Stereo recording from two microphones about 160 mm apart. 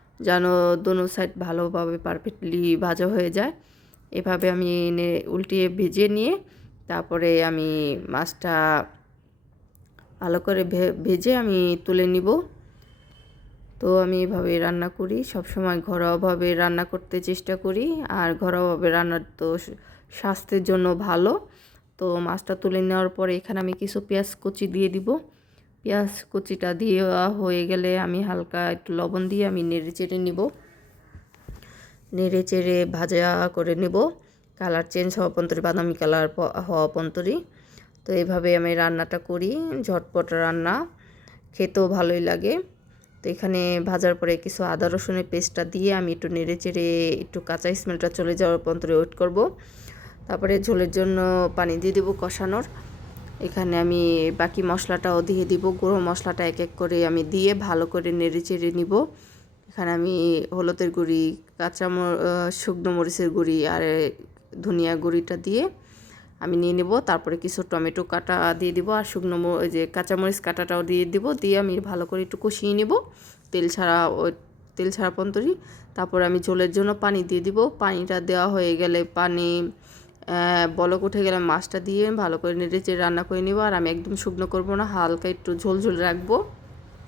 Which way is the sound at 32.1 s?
10° left (ahead or behind).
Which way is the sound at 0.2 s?
5° left (ahead or behind).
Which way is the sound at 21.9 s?
15° left (ahead or behind).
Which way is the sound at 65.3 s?
20° left (ahead or behind).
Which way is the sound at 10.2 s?
15° left (ahead or behind).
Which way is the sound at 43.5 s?
10° left (ahead or behind).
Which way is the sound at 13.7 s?
15° left (ahead or behind).